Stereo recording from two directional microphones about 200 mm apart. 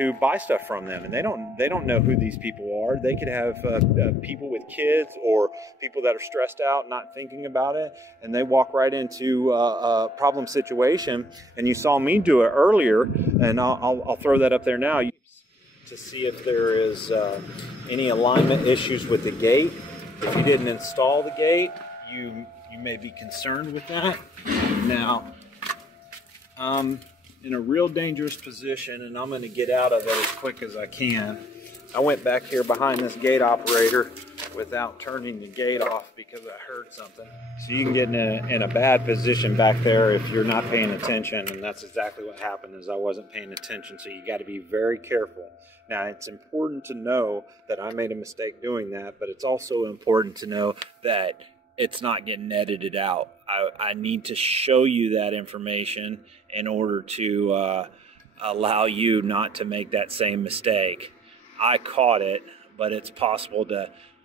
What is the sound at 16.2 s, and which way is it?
Speech, 25° left (ahead or behind).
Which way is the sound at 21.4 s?
15° left (ahead or behind).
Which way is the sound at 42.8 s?
5° right (ahead or behind).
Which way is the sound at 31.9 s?
10° left (ahead or behind).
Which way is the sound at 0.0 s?
10° right (ahead or behind).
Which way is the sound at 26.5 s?
15° left (ahead or behind).